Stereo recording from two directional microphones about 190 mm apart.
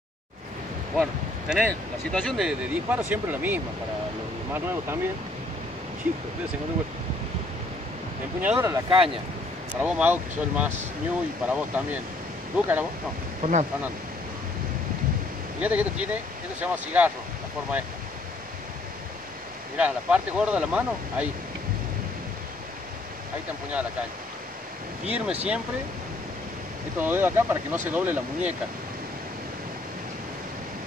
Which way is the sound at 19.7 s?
5° right (ahead or behind).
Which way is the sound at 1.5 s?
5° right (ahead or behind).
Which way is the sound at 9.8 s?
10° right (ahead or behind).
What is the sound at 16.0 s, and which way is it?
Speech, 10° right (ahead or behind).